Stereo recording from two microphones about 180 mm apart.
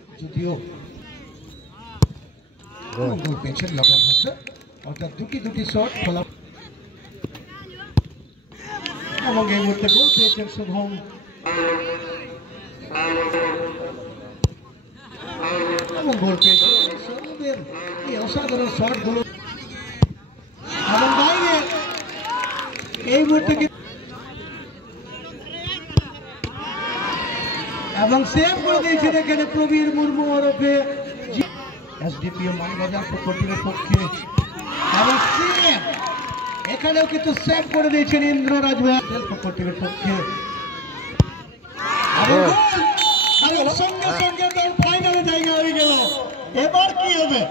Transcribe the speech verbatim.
যদিও গোল পেয়েছেন লগন হোসেন, অর্থাৎ দুটি দুটি শট ফলা এবং এই মুহূর্তে গোল পেয়েছেন শুভম। এবং গোল পেয়েছেন সৌরভের এই অসাধারণ শটগুলো এবং বাইরে এই মুহূর্তে এবং সেভ করে দিয়েছেন এখানে প্রবীর মুর্মু ওরফে এসডিপিও মানবাজার টিমের পক্ষে এবং সেভ এখানেও কিন্তু সেভ করে দিয়েছেন ইন্দ্র রাজভাই টিমের পক্ষে সঙ্গে সঙ্গে ফাইনালে জায়গা হয়ে গেল। এবার কি হবে?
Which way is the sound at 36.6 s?
60° left (ahead or behind).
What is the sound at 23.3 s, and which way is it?
Speech, 70° left (ahead or behind).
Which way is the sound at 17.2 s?
65° left (ahead or behind).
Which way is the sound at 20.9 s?
70° left (ahead or behind).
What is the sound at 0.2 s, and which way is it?
Speech, 70° left (ahead or behind).